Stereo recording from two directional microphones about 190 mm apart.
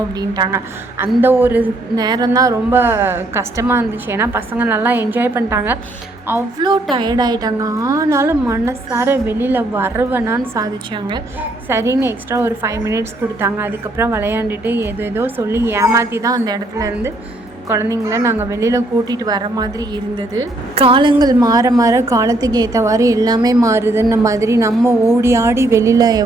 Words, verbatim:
அப்படின்ட்டாங்க. அந்த ஒரு நேரம் தான் ரொம்ப கஷ்டமாக இருந்துச்சு. ஏன்னா பசங்க நல்லா என்ஜாய் பண்ணிட்டாங்க. அவ்வளோ டயர்டாயிட்டாங்க. ஆனாலும் மனசார வெளியில் வரவேணான்னு சாதிச்சாங்க. சரின்னு எக்ஸ்ட்ரா ஒரு ஃபைவ் மினிட்ஸ் கொடுத்தாங்க. அதுக்கப்புறம் விளையாண்டுட்டு ஏதோ ஏதோ சொல்லி ஏமாற்றி தான் அந்த இடத்துல இருந்து குழந்தைங்கள நாங்கள் வெளியில் கூட்டிகிட்டு வர மாதிரி இருந்தது. காலங்கள் மாற மாற காலத்துக்கு ஏற்றவாறு எல்லாமே மாறுதுன்ன மாதிரி நம்ம ஓடி ஆடி வெளியில்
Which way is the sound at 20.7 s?
30° right (ahead or behind).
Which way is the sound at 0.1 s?
20° right (ahead or behind).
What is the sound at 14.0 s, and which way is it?
A woman's voice, 10° right (ahead or behind).